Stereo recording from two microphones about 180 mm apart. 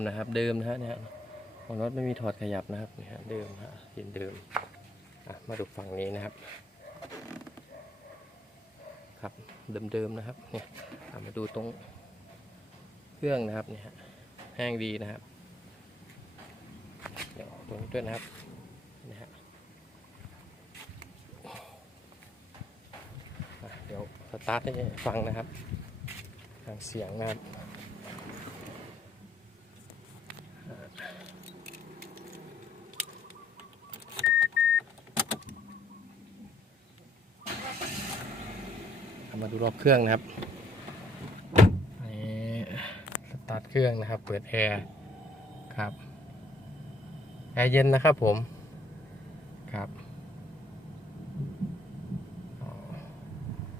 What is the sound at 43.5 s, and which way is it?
Speech, 20° left (ahead or behind).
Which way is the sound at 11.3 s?
5° left (ahead or behind).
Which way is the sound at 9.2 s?
5° right (ahead or behind).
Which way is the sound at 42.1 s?
5° left (ahead or behind).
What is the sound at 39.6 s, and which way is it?
Speech, 55° right (ahead or behind).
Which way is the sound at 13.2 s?
5° right (ahead or behind).